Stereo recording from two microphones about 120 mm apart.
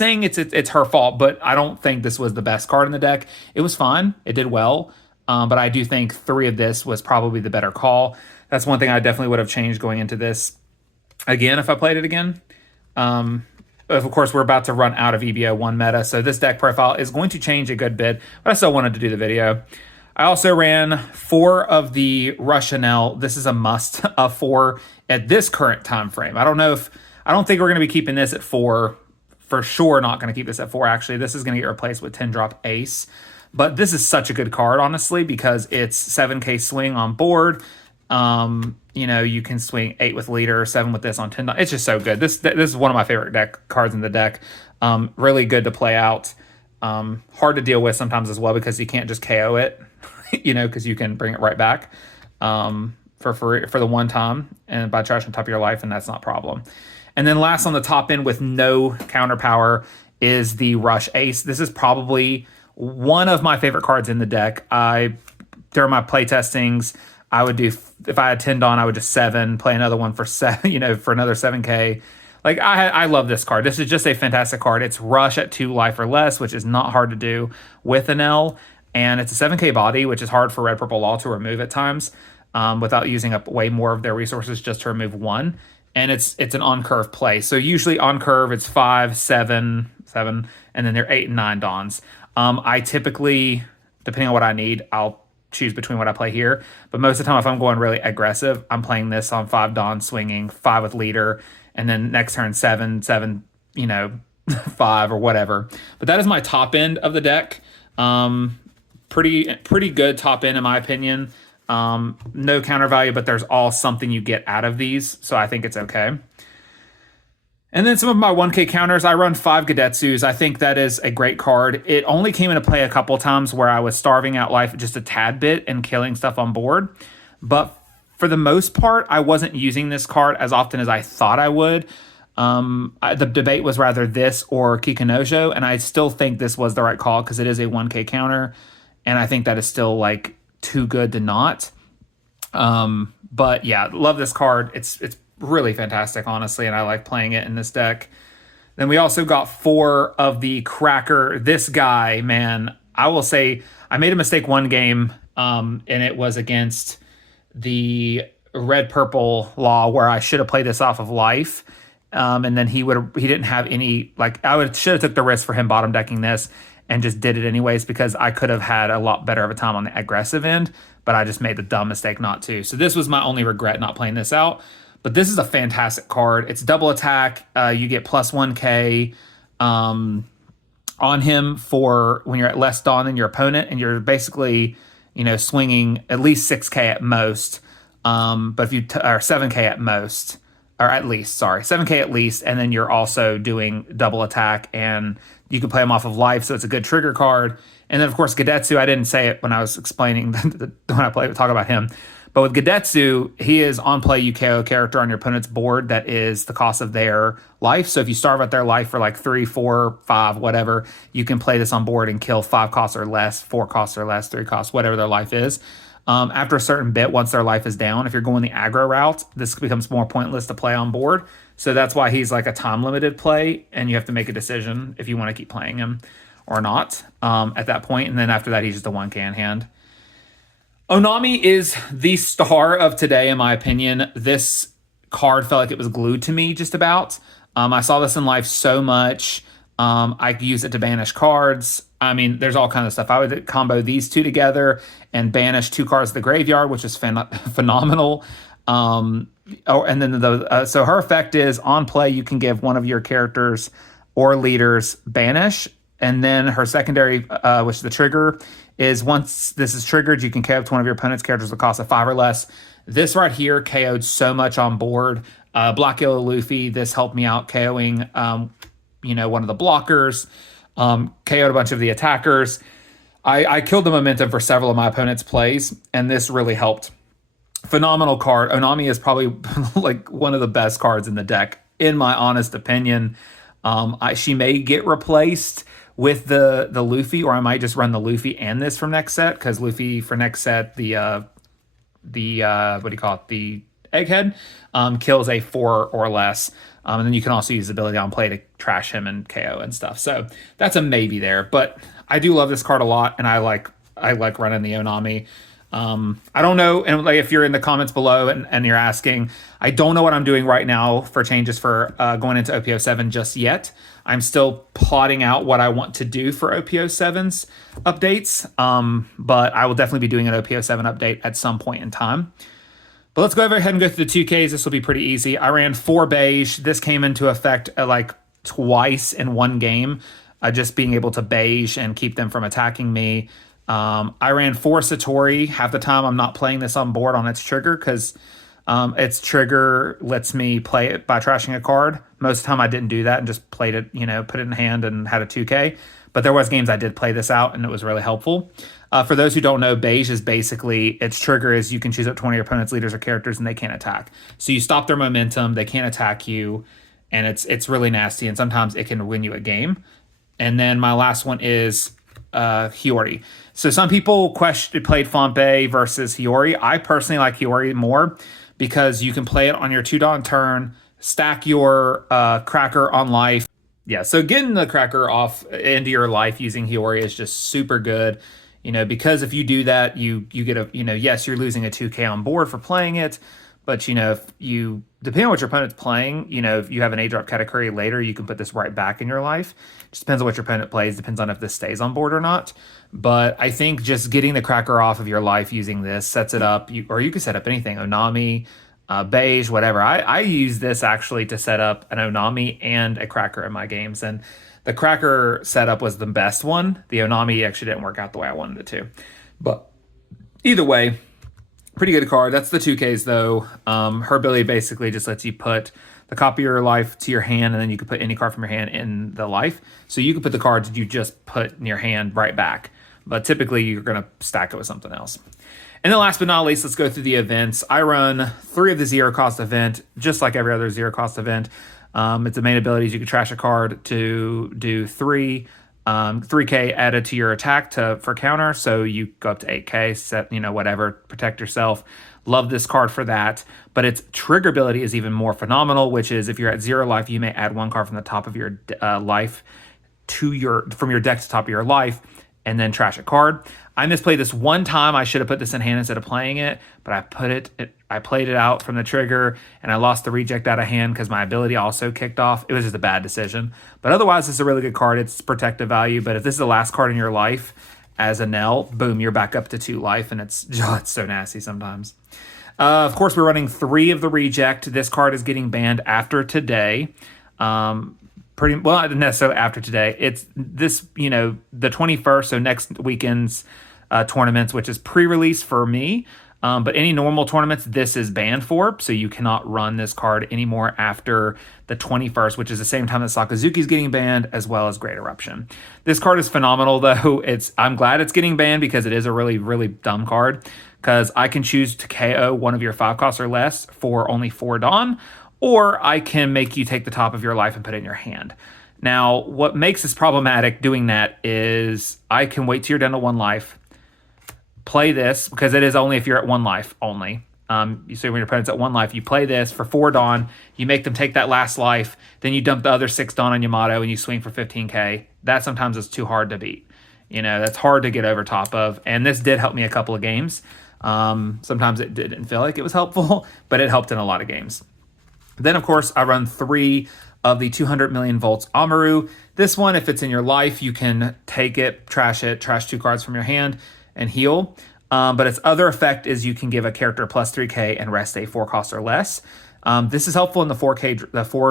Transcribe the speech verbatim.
saying it's, it's it's her fault, but I don't think this was the best card in the deck. It was fun. It did well. Um, but I do think three of this was probably the better call. That's one thing I definitely would have changed going into this again if I played it again. Um, of course, we're about to run out of E B O one meta, so this deck profile is going to change a good bit, but I still wanted to do the video. I also ran four of the Rushanelle. This is a must of four at this current time frame. I don't know if, I don't think we're going to be keeping this at four. For sure not going to keep this at four, actually. This is going to get replaced with ten drop Ace. But this is such a good card, honestly, because it's seven K swing on board. Um, you know, you can swing eight with leader, seven with this on ten. It's just so good. This this is one of my favorite deck cards in the deck. Um, really good to play out. Um, hard to deal with sometimes as well because you can't just K O it, you know, because you can bring it right back um, for, for, for the one time and by trash on top of your life, and that's not a problem. And then last on the top end with no counter power is the Rush Ace. This is probably one of my favorite cards in the deck. I during my play testings, I would do, if I had ten Dawn, I would just seven, play another one for seven, you know, for another seven K. Like I I love this card. This is just a fantastic card. It's Rush at two life or less, which is not hard to do with an L. And it's a seven K body, which is hard for Red Purple Law to remove at times um, without using up way more of their resources just to remove one. And it's it's an on-curve play. So usually on curve, it's five, seven, seven, and then they're eight and nine Dawns. Um, I typically, depending on what I need, I'll choose between what I play here. But most of the time, if I'm going really aggressive, I'm playing this on five Dawn, swinging five with leader, and then next turn seven, seven, you know, five or whatever. But that is my top end of the deck. Um, pretty pretty good top end in my opinion. Um, no counter value, but there's all something you get out of these, so I think it's okay. And then some of my one K counters, I run five Gadetsus. I think that is a great card. It only came into play a couple times where I was starving out life just a tad bit and killing stuff on board. But for the most part, I wasn't using this card as often as I thought I would. Um, I, the debate was rather this or Kikinojo, and I still think this was the right call because it is a one K counter, and I think that is still like too good to not. Um, but yeah, love this card. It's it's really fantastic, honestly, and I like playing it in this deck. Then we also got four of the Cracker. This guy, man, I will say I made a mistake one game, um, and it was against the Red Purple Law where I should have played this off of life. Um, and then he would he didn't have any, like, I would should have took the risk for him bottom decking this and just did it anyways because I could have had a lot better of a time on the aggressive end, but I just made the dumb mistake not to. So this was my only regret not playing this out. But this is a fantastic card. It's double attack. Uh, you get plus one K um, on him for when you're at less Dawn than your opponent, and you're basically, you know, swinging at least six K at most. Um, but if you t- or seven K at most. Or at least, sorry, seven K at least, and then you're also doing double attack, and you can play them off of life, so it's a good trigger card. And then, of course, Gadetsu, I didn't say it when I was explaining, when I play, talk about him, but with Gadetsu, he is on-play U K O character on your opponent's board that is the cost of their life. So if you starve out their life for like three, four, five, whatever, you can play this on board and kill five costs or less, four costs or less, three costs, whatever their life is. Um, after a certain bit, once their life is down, if you're going the aggro route, this becomes more pointless to play on board. So that's why he's like a time-limited play, and you have to make a decision if you want to keep playing him or not um, at that point. And then after that, he's just a one K in hand. Onami is the star of today, in my opinion. This card felt like it was glued to me just about. Um, I saw this in life so much. Um, I use it to banish cards. I mean, there's all kinds of stuff. I would combo these two together and banish two cards to the graveyard, which is phen- phenomenal. Um, oh, and then the uh, so her effect is on play, you can give one of your characters or leaders banish. And then her secondary, uh, which is the trigger, is once this is triggered, you can K O up to one of your opponent's characters with a cost of five or less. This right here K O'd so much on board. Uh, Black Yellow Luffy, this helped me out KOing, um, you know, one of the blockers. Um, K O'd a bunch of the attackers. I, I killed the momentum for several of my opponent's plays, and this really helped. Phenomenal card. Onami is probably like one of the best cards in the deck, in my honest opinion. Um, I, she may get replaced with the the Luffy, or I might just run the Luffy and this from next set, because Luffy for next set, the uh, the uh, what do you call it? The Egghead um, kills a four or less. Um, and then you can also use the ability on play to trash him and K O and stuff. So that's a maybe there. But I do love this card a lot, and I like I like running the Onami. Um, I don't know, and like if you're in the comments below and, and you're asking, I don't know what I'm doing right now for changes for uh, going into O P O seven just yet. I'm still plotting out what I want to do for O P O seven's updates, um, but I will definitely be doing an O P O seven update at some point in time. But let's go ahead and go through the two Ks. This will be pretty easy. I ran four beige. This came into effect uh, like twice in one game, uh, just being able to beige and keep them from attacking me. Um, I ran four Satori. Half the time I'm not playing this on board on its trigger because um, its trigger lets me play it by trashing a card. Most of the time I didn't do that and just played it, you know, put it in hand and had a two K. But there was games I did play this out and it was really helpful. Uh, for those who don't know, beige is basically, its trigger is you can choose up twenty of your opponent's leaders or characters and they can't attack. So you stop their momentum, they can't attack you, and it's it's really nasty, and sometimes it can win you a game. And then my last one is uh, Hiyori. So some people questioned, played Fampe versus Hiyori. I personally like Hiyori more because you can play it on your two-dot turn, stack your uh, Cracker on life. Yeah, so getting the Cracker off into your life using Hiyori is just super good. You know, because if you do that, you you get a, you know, yes, you're losing a two K on board for playing it, but, you know, if you, depending on what your opponent's playing, you know, if you have an eight-drop Katakuri later, you can put this right back in your life. It just depends on what your opponent plays, depends on if this stays on board or not. But I think just getting the Cracker off of your life using this sets it up, you, or you could set up anything, Onami, uh, beige, whatever. I, I use this actually to set up an Onami and a Cracker in my games, and the Cracker setup was the best one. The Onami actually didn't work out the way I wanted it to. But either way, pretty good card. That's the two Ks, though. Um, her ability basically just lets you put the copy of your life to your hand, and then you can put any card from your hand in the life. So you can put the cards you just put in your hand right back. But typically, you're going to stack it with something else. And then last but not least, let's go through the events. I run three of the zero-cost event, just like every other zero-cost event. Um, it's the main abilities. You can trash a card to do three, um, three K added to your attack to for counter. So you go up to eight K, set, you know, whatever, protect yourself. Love this card for that. But its trigger ability is even more phenomenal, which is if you're at zero life, you may add one card from the top of your uh, life to your, from your deck to top of your life, and then trash a card. I misplayed this one time. I should have put this in hand instead of playing it, but I put it, it I played it out from the trigger, and I lost the reject out of hand because my ability also kicked off. It was just a bad decision. But otherwise, it's a really good card. It's protective value, but if this is the last card in your life as a Nell, boom, you're back up to two life, and it's, oh, it's so nasty sometimes. Uh, of course, we're running three of the reject. This card is getting banned after today. Um, pretty well, not necessarily after today. It's this, you know, the twenty-first, so next weekend's uh, tournaments, which is pre-release for me. Um, but any normal tournaments, this is banned for, so you cannot run this card anymore after the twenty-first, which is the same time that Sakazuki is getting banned, as well as Great Eruption. This card is phenomenal, though. It's I'm glad it's getting banned because it is a really, really dumb card, because I can choose to K O one of your five costs or less for only four Dawn, or I can make you take the top of your life and put it in your hand. Now, what makes this problematic doing that is I can wait till you're down to one life, play this, because it is only if you're at one life only. Um, you say when your opponent's at one life, you play this for four Dawn, you make them take that last life, then you dump the other six Dawn on Yamato and you swing for fifteen K. That sometimes is too hard to beat. You know, that's hard to get over top of. And this did help me a couple of games. Um, sometimes it didn't feel like it was helpful, but it helped in a lot of games. Then, of course, I run three of the two hundred million volts Amaru. This one, if it's in your life, you can take it, trash it, trash two cards from your hand, and heal. Um, but its other effect is you can give a character plus three K and rest a four cost or less. Um, this is helpful in the four K, the four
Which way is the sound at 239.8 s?
35° left (ahead or behind).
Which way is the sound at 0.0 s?
10° left (ahead or behind).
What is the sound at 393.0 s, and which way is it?
Speech, 45° left (ahead or behind).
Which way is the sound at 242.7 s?
35° left (ahead or behind).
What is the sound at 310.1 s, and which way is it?
Speech, 15° left (ahead or behind).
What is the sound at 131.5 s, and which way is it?
Speech, 45° left (ahead or behind).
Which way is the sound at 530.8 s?
25° left (ahead or behind).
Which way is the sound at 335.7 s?
35° left (ahead or behind).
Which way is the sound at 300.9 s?
30° left (ahead or behind).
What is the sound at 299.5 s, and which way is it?
Speech, 45° left (ahead or behind).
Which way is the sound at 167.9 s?
20° left (ahead or behind).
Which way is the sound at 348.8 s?
35° left (ahead or behind).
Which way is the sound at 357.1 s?
50° left (ahead or behind).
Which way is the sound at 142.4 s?
45° left (ahead or behind).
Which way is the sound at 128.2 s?
20° left (ahead or behind).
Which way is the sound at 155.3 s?
50° left (ahead or behind).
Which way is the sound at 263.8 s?
35° left (ahead or behind).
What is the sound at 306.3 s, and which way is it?
Speech, 15° left (ahead or behind).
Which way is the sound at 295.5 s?
5° left (ahead or behind).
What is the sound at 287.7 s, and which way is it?
Speech, 25° left (ahead or behind).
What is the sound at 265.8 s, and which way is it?
Speech, 35° left (ahead or behind).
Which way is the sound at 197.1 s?
40° left (ahead or behind).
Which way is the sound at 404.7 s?
30° left (ahead or behind).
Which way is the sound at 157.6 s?
40° left (ahead or behind).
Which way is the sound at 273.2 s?
30° left (ahead or behind).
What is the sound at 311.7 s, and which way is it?
Speech, 25° left (ahead or behind).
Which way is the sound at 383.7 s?
35° left (ahead or behind).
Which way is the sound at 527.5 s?
10° left (ahead or behind).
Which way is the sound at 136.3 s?
25° left (ahead or behind).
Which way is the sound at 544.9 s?
20° left (ahead or behind).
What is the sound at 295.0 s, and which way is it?
Speech, 20° left (ahead or behind).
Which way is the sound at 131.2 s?
25° left (ahead or behind).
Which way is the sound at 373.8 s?
25° left (ahead or behind).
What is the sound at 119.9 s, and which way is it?
Speech, 30° left (ahead or behind).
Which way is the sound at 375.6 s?
25° left (ahead or behind).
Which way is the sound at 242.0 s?
65° left (ahead or behind).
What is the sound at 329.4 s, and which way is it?
Speech, 35° left (ahead or behind).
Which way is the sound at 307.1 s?
15° left (ahead or behind).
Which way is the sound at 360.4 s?
50° left (ahead or behind).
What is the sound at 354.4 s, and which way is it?
Speech, 55° left (ahead or behind).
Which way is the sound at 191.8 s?
25° left (ahead or behind).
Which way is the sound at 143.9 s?
20° left (ahead or behind).